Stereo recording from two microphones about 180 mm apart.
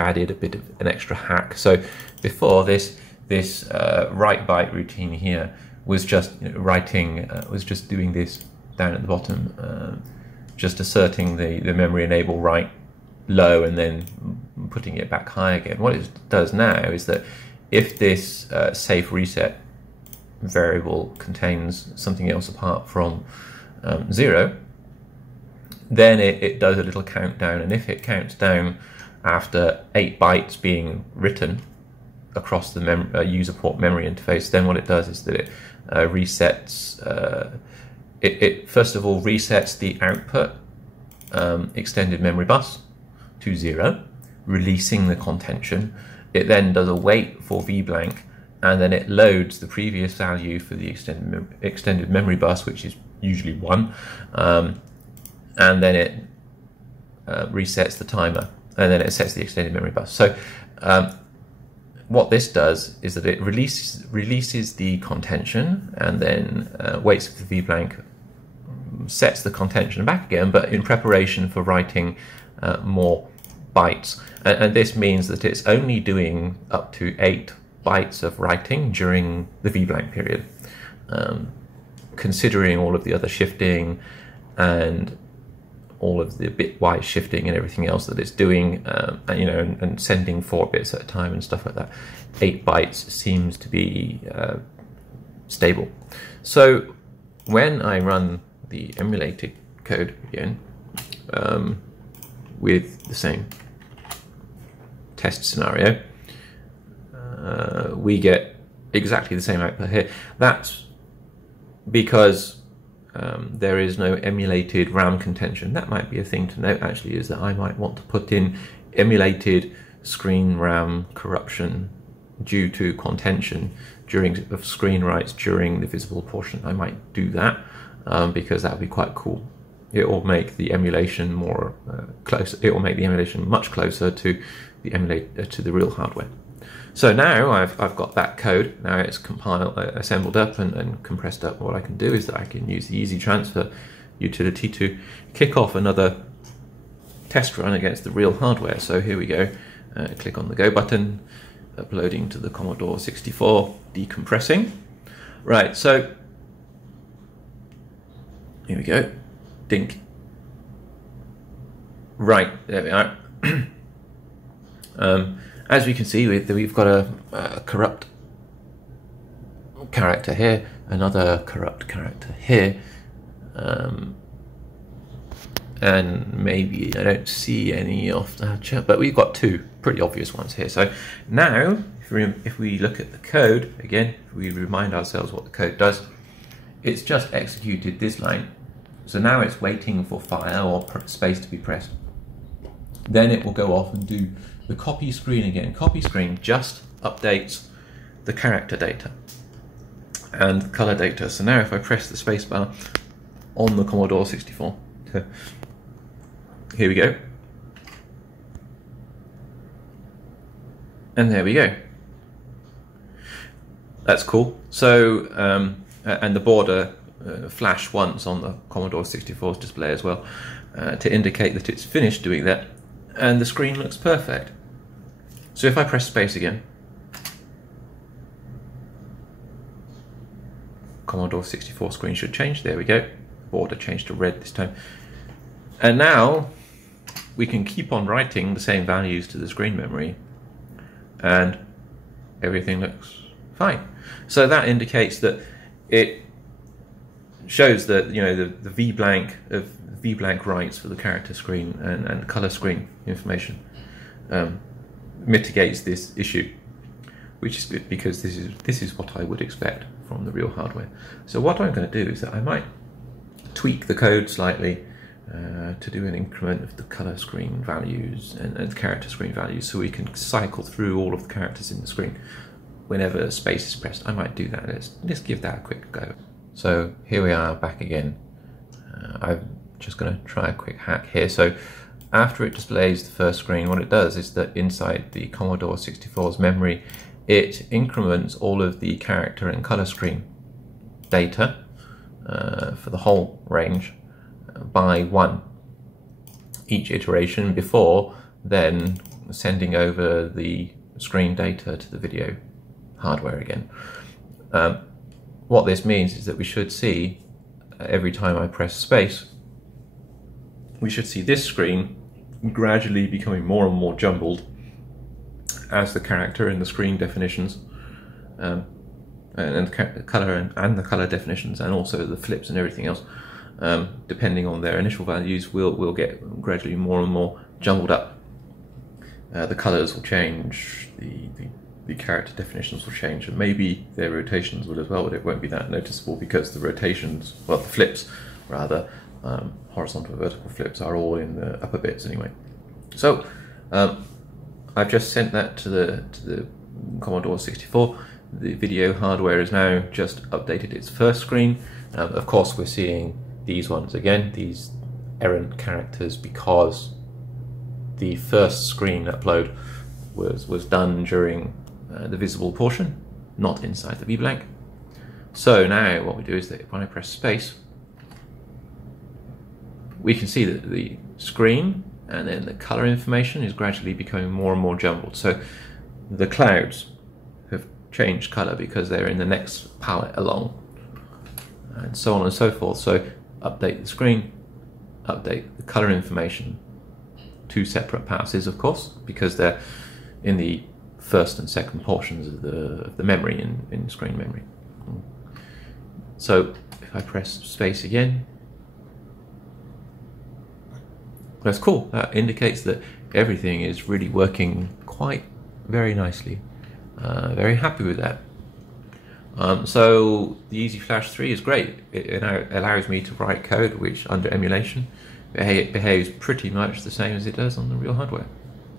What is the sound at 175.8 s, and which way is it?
Speech, centre (ahead or behind).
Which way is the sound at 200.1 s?
Centre (ahead or behind).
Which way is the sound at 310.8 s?
Centre (ahead or behind).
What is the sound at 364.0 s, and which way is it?
Speech, 5° left (ahead or behind).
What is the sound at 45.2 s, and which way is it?
Speech, centre (ahead or behind).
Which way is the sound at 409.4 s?
5° left (ahead or behind).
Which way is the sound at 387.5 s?
5° left (ahead or behind).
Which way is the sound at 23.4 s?
5° left (ahead or behind).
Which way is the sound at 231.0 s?
5° left (ahead or behind).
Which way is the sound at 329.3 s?
10° left (ahead or behind).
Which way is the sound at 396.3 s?
5° left (ahead or behind).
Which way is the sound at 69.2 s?
5° left (ahead or behind).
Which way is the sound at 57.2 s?
5° left (ahead or behind).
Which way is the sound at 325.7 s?
5° left (ahead or behind).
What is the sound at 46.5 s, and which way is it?
Speech, centre (ahead or behind).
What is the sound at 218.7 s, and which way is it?
Speech, 15° left (ahead or behind).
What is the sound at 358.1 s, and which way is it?
Speech, 5° right (ahead or behind).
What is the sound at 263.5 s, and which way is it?
Speech, 15° left (ahead or behind).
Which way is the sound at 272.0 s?
15° left (ahead or behind).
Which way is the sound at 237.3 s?
Centre (ahead or behind).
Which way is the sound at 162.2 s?
Centre (ahead or behind).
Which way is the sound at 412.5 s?
15° left (ahead or behind).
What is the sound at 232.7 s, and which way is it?
Speech, 5° left (ahead or behind).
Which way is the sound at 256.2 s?
10° left (ahead or behind).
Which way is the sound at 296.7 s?
5° left (ahead or behind).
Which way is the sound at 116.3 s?
10° left (ahead or behind).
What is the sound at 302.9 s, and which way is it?
Speech, 5° left (ahead or behind).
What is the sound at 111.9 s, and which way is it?
Speech, 10° left (ahead or behind).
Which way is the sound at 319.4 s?
Centre (ahead or behind).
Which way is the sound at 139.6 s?
5° left (ahead or behind).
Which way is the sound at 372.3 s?
Centre (ahead or behind).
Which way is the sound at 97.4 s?
5° left (ahead or behind).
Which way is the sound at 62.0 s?
10° left (ahead or behind).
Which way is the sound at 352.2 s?
15° right (ahead or behind).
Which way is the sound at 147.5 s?
5° left (ahead or behind).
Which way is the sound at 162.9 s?
Centre (ahead or behind).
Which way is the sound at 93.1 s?
10° left (ahead or behind).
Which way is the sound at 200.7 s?
5° left (ahead or behind).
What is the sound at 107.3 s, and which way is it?
Speech, 5° left (ahead or behind).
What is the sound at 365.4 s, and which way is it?
Speech, centre (ahead or behind).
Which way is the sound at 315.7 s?
10° left (ahead or behind).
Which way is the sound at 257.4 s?
Centre (ahead or behind).